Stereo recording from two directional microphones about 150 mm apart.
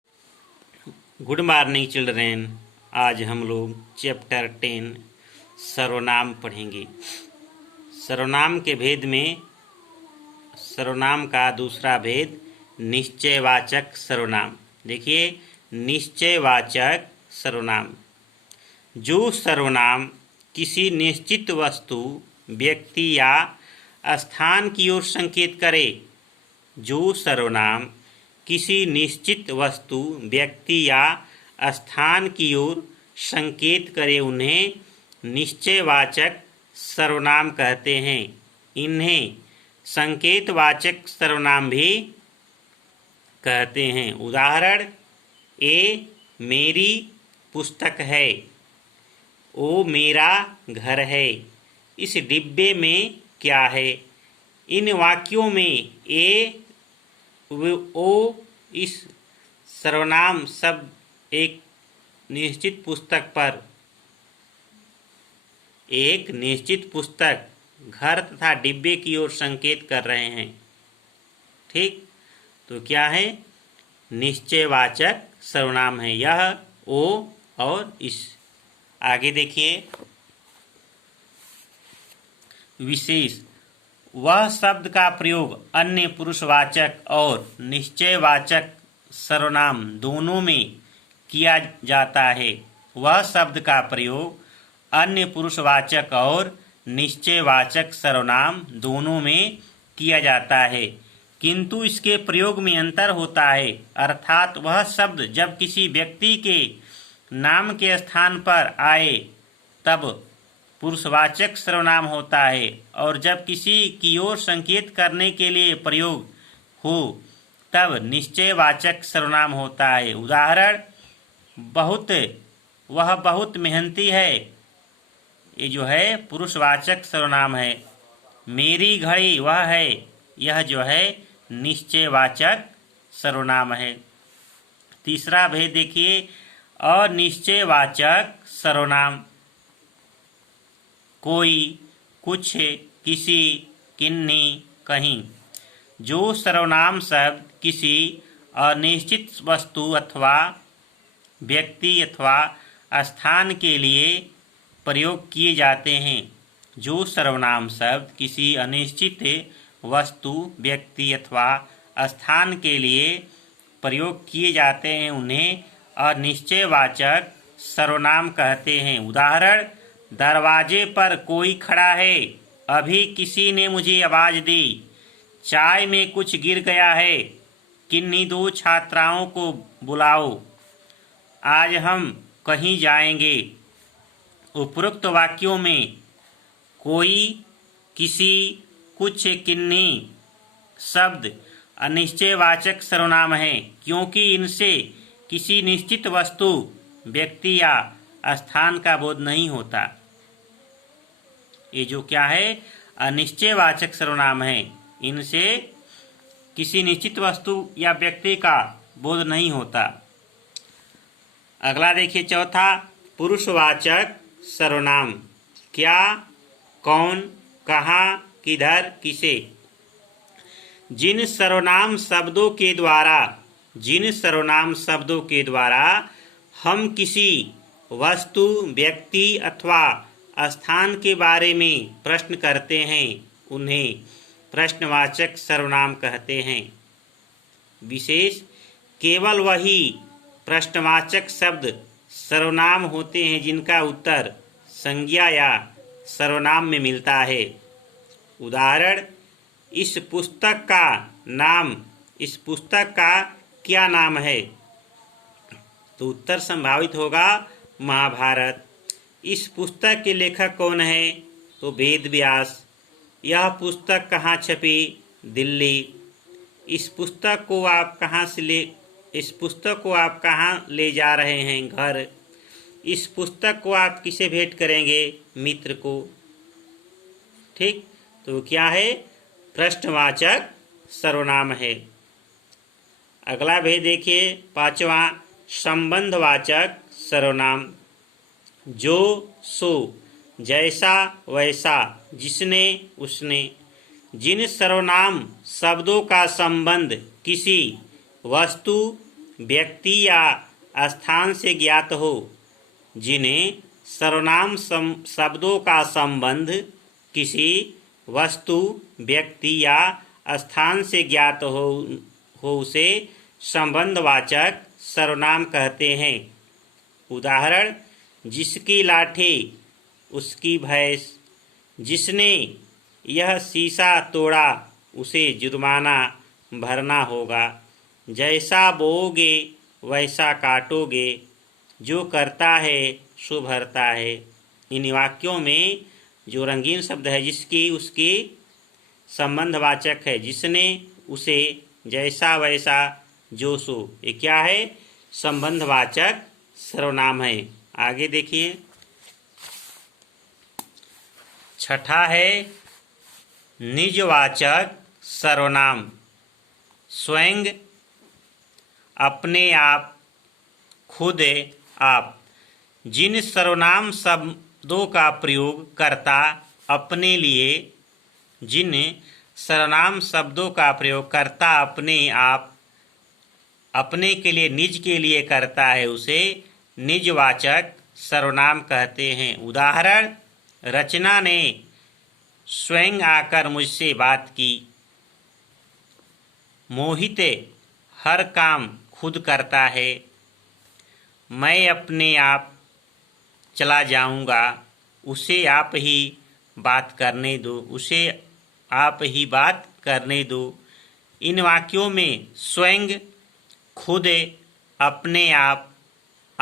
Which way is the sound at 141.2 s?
10° left (ahead or behind).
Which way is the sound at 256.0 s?
10° left (ahead or behind).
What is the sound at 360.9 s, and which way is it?
A man's voice, 5° left (ahead or behind).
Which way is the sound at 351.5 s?
5° left (ahead or behind).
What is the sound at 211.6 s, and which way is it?
Speech, 10° left (ahead or behind).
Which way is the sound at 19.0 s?
Centre (ahead or behind).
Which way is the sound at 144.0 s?
10° left (ahead or behind).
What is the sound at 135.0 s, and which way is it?
A man's voice, 10° left (ahead or behind).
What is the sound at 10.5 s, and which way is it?
Speech, centre (ahead or behind).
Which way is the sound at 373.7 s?
Centre (ahead or behind).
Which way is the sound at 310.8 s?
5° left (ahead or behind).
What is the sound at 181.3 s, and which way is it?
Speech, 10° left (ahead or behind).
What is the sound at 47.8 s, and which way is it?
Speech, 5° left (ahead or behind).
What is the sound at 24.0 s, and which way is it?
Speech, 5° left (ahead or behind).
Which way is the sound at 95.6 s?
10° left (ahead or behind).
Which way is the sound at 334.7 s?
10° left (ahead or behind).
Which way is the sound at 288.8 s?
5° left (ahead or behind).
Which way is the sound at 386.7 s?
Centre (ahead or behind).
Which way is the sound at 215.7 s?
10° left (ahead or behind).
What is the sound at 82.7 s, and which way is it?
Speech, 10° left (ahead or behind).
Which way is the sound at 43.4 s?
Centre (ahead or behind).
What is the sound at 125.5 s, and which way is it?
A man's voice, 15° left (ahead or behind).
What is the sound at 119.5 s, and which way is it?
A man's voice, 15° left (ahead or behind).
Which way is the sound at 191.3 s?
15° left (ahead or behind).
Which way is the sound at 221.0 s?
5° left (ahead or behind).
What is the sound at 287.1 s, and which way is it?
Speech, 10° left (ahead or behind).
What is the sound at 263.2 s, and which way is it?
Speech, 10° left (ahead or behind).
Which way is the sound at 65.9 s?
5° left (ahead or behind).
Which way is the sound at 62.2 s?
5° left (ahead or behind).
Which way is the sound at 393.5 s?
Centre (ahead or behind).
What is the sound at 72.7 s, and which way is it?
Speech, 10° left (ahead or behind).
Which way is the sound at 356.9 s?
Centre (ahead or behind).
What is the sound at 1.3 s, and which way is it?
Speech, centre (ahead or behind).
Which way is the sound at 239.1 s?
10° left (ahead or behind).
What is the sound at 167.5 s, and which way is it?
Speech, 10° left (ahead or behind).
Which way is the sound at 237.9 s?
10° left (ahead or behind).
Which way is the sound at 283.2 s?
10° left (ahead or behind).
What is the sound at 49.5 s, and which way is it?
Speech, 5° left (ahead or behind).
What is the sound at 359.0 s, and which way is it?
A man's voice, 5° left (ahead or behind).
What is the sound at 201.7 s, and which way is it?
Speech, 10° left (ahead or behind).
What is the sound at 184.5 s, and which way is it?
Speech, 10° left (ahead or behind).